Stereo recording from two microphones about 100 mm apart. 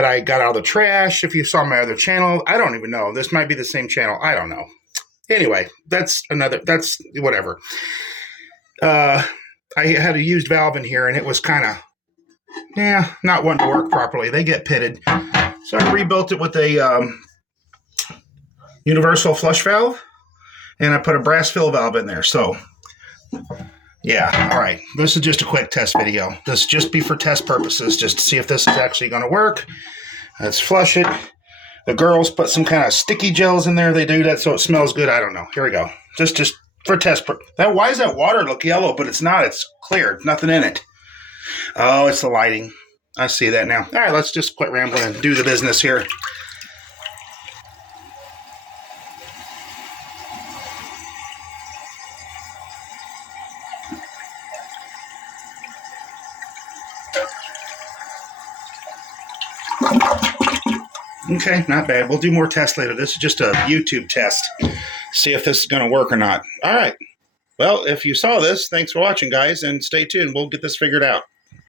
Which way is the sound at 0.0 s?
20° right (ahead or behind).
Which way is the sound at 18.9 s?
15° right (ahead or behind).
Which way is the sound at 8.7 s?
25° right (ahead or behind).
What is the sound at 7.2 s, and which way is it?
Speech, 40° right (ahead or behind).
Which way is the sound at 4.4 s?
40° right (ahead or behind).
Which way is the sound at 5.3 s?
30° right (ahead or behind).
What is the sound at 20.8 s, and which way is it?
Speech, 15° right (ahead or behind).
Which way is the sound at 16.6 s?
5° right (ahead or behind).